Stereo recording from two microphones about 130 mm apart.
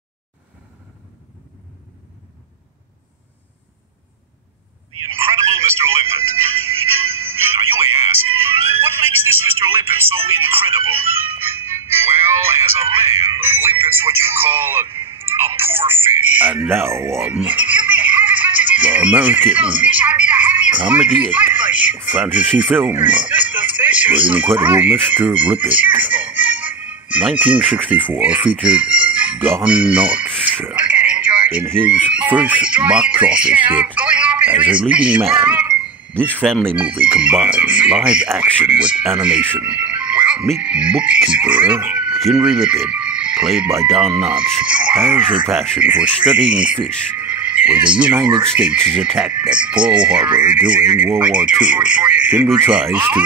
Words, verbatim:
The incredible Mister Limpet. Now you may ask, what makes this Mister Limpet so incredible? Well, as a man, Limpet's what you call a, a poor fish. And now on the American comedy fantasy film, The Incredible Mister Limpet. nineteen sixty-four featured Don Knotts in his first box office hit as a leading man. This family movie combines live action with animation. Meet bookkeeper Henry Limpet, played by Don Knotts, has a passion for studying fish when the United States is attacked at Pearl Harbor during World War Two. Henry tries to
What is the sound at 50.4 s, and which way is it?
Speech, 10° right (ahead or behind).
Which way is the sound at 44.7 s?
10° right (ahead or behind).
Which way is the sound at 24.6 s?
15° right (ahead or behind).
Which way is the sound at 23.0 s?
40° right (ahead or behind).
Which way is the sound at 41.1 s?
10° right (ahead or behind).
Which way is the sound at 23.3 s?
10° right (ahead or behind).